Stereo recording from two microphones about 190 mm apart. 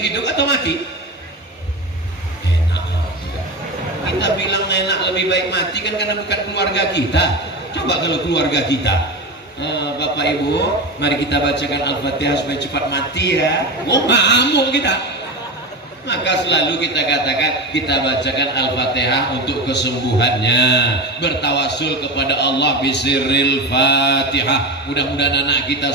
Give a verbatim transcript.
Hidup atau mati? Enak. Kita bilang enak, lebih baik mati kan karena bukan keluarga kita. Coba kalau keluarga kita. Uh, Bapak Ibu, mari kita bacakan Al-Fatihah supaya cepat mati ya. Oh, ngamuk kita. Maka selalu kita katakan kita bacakan Al-Fatihah untuk kesembuhannya, bertawasul kepada Allah bisirril Fatihah. Mudah-mudahan anak kita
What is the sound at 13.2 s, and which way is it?
A man's voice, 65° left (ahead or behind).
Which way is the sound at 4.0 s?
65° left (ahead or behind).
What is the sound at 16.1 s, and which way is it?
A man's voice, 65° left (ahead or behind).